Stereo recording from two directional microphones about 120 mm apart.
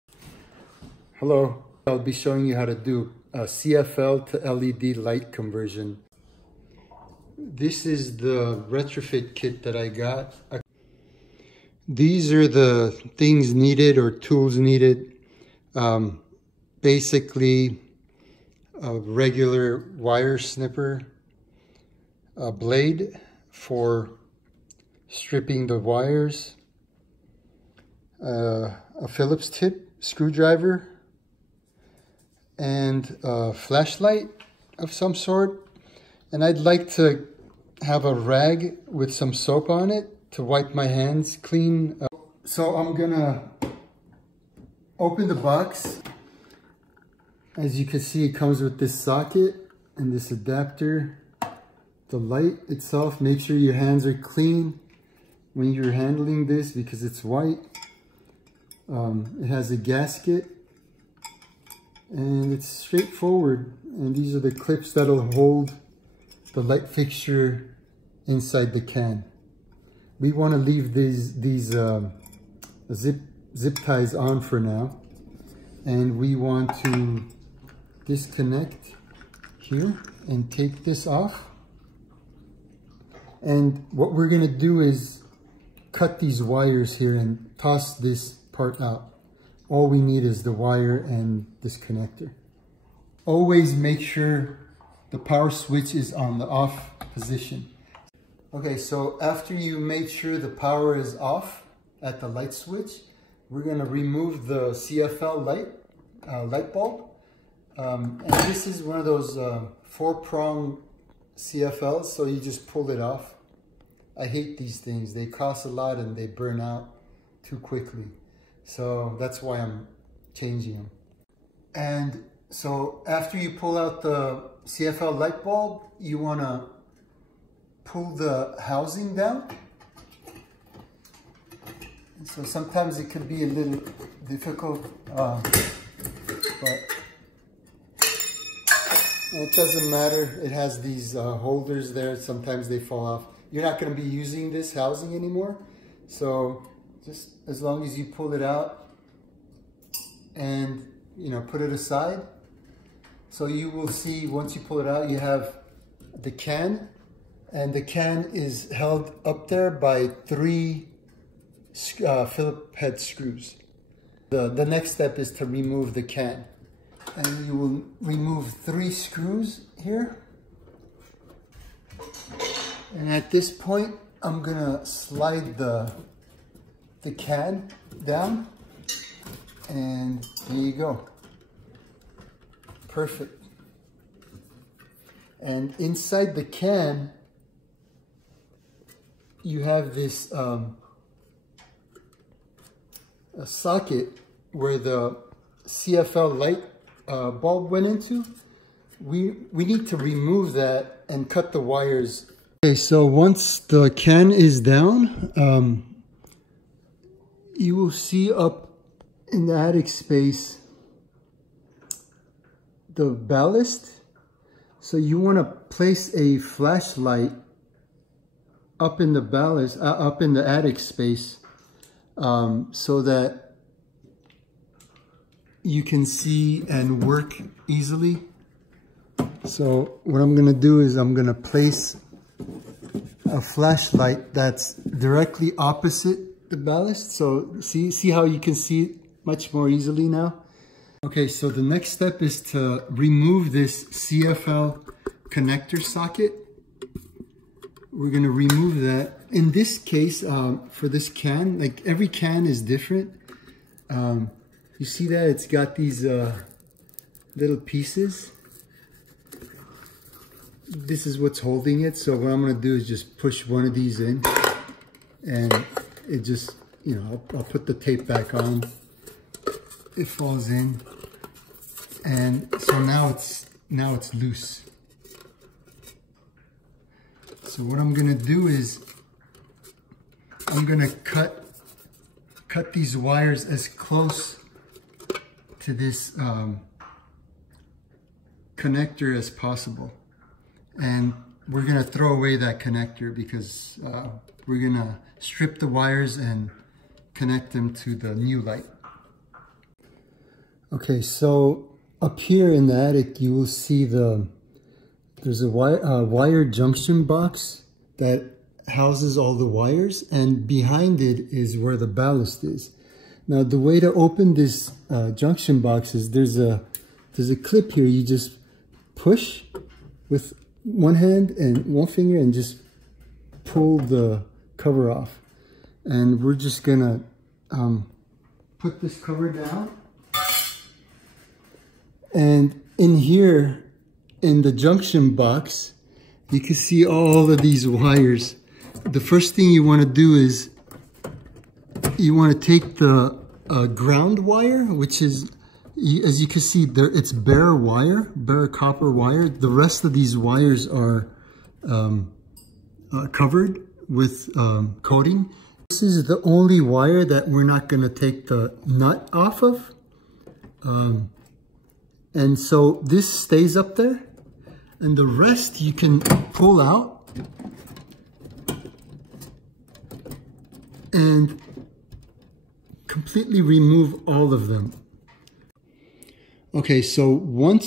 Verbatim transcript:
Hello, I'll be showing you how to do a C F L to L E D light conversion. This is the retrofit kit that I got. These are the things needed or tools needed. Um, basically, a regular wire snipper, a blade for stripping the wires, uh, a Phillips tip screwdriver, and a flashlight of some sort. And I'd like to have a rag with some soap on it to wipe my hands clean. So I'm gonna open the box. As you can see, it comes with this socket and this adapter. The light itself, make sure your hands are clean when you're handling this because it's white. Um, it has a gasket and it's straightforward. And these are the clips that'll hold the light fixture inside the can. We want to leave these these um, zip zip ties on for now, and we want to disconnect here and take this off. And what we're going to do is cut these wires here and toss this part out. All we need is the wire and this connector. Always make sure the power switch is on the off position. Okay, so after you make sure the power is off at the light switch, we're gonna remove the C F L light, uh, light bulb. Um, and this is one of those uh, four-prong C F Ls, so you just pull it off. I hate these things. They cost a lot and they burn out too quickly. So that's why I'm changing them. And so after you pull out the C F L light bulb, you want to pull the housing down. And so sometimes it can be a little difficult, uh, but it doesn't matter. It has these uh, holders there. Sometimes they fall off. You're not going to be using this housing anymore. So just as long as you pull it out and, you know, put it aside. So you will see once you pull it out, you have the can, and the can is held up there by three uh, Phillips head screws. The, the next step is to remove the can. And you will remove three screws here. And at this point, I'm gonna slide the, the can down, and there you go. Perfect. And inside the can, you have this um, a socket where the C F L light uh, bulb went into. We, we need to remove that and cut the wires. Okay, so once the can is down, um, You will see up in the attic space the ballast. So you want to place a flashlight up in the ballast, uh, up in the attic space, um, so that you can see and work easily. So what I'm gonna do is I'm gonna place a flashlight that's directly opposite the ballast. So see, see how you can see it much more easily now? Okay, so the next step is to remove this C F L connector socket. We're gonna remove that. In this case, um, for this can, like every can is different. Um, you see that it's got these uh, little pieces. This is what's holding it. So what I'm gonna do is just push one of these in, and it just, you know, I'll, I'll put the tape back on. It falls in, and so now it's now it's loose. So what I'm gonna do is I'm gonna cut cut these wires as close to this um, connector as possible, and we're gonna throw away that connector because uh, we're gonna strip the wires and connect them to the new light. Okay, so up here in the attic, you will see the, there's a wire, uh, wire junction box that houses all the wires, and behind it is where the ballast is. Now, the way to open this uh, junction box is there's a, there's a clip here. You just push with one hand and one finger and just pull the cover off. And we're just gonna um, put this cover down. And in here, in the junction box, you can see all of these wires. The first thing you want to do is you want to take the uh, ground wire, which is, as you can see, there it's bare wire, bare copper wire. The rest of these wires are um, uh, covered with um, coating. This is the only wire that we're not going to take the nut off of. Um, And so this stays up there, and the rest you can pull out. And completely remove all of them. Okay, so once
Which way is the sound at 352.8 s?
25° right (ahead or behind).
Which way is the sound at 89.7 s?
30° right (ahead or behind).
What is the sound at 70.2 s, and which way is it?
Speech, 35° right (ahead or behind).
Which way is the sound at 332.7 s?
90° right.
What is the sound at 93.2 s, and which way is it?
Speech, 60° left (ahead or behind).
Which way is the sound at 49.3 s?
25° right (ahead or behind).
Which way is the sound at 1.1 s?
15° right (ahead or behind).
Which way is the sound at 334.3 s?
60° right (ahead or behind).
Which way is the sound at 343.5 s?
55° right (ahead or behind).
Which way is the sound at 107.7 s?
40° left (ahead or behind).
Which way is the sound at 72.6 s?
25° right (ahead or behind).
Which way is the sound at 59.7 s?
20° right (ahead or behind).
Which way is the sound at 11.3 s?
10° left (ahead or behind).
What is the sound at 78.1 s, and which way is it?
Speech, 40° right (ahead or behind).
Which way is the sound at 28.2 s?
10° left (ahead or behind).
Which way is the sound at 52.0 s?
25° right (ahead or behind).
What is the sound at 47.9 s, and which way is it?
Mantra, centre (ahead or behind).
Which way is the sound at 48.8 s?
20° right (ahead or behind).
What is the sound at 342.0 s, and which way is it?
Speech, 5° right (ahead or behind).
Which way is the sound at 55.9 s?
Centre (ahead or behind).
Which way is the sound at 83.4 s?
30° right (ahead or behind).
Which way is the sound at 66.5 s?
40° right (ahead or behind).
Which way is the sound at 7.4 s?
10° left (ahead or behind).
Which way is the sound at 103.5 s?
40° left (ahead or behind).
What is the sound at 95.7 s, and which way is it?
A man's voice, 90° left.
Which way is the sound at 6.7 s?
15° left (ahead or behind).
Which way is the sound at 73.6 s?
25° right (ahead or behind).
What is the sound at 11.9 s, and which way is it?
Speech, 5° left (ahead or behind).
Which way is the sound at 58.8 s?
30° right (ahead or behind).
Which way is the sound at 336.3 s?
20° right (ahead or behind).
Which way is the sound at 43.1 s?
30° left (ahead or behind).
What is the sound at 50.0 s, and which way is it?
Speech, 20° right (ahead or behind).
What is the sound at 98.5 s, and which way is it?
Speech, 40° left (ahead or behind).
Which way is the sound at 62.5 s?
25° right (ahead or behind).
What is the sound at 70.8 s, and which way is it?
Speech, 30° right (ahead or behind).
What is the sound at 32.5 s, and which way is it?
A man's voice, 10° left (ahead or behind).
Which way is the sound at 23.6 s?
Centre (ahead or behind).